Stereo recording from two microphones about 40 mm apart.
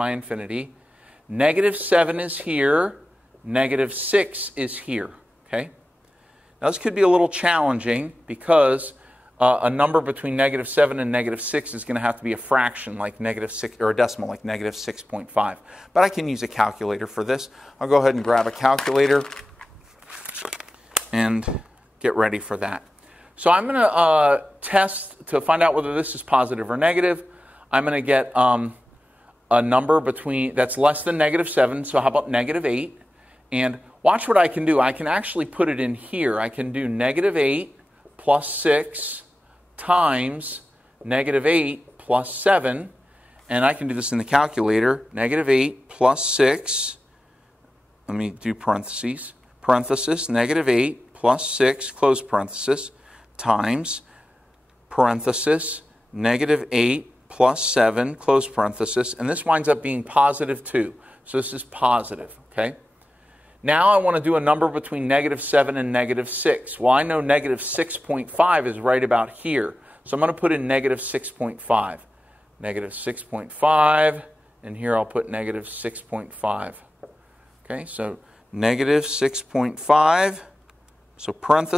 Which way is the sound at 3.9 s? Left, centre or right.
Right.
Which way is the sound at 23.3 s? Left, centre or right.
Right.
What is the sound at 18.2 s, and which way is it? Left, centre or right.
Speech, centre.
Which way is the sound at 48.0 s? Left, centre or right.
Centre.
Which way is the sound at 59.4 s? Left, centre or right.
Right.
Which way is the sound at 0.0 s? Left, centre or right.
Right.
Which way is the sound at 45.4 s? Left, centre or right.
Right.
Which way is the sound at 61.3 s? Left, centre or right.
Right.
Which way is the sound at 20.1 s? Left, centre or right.
Right.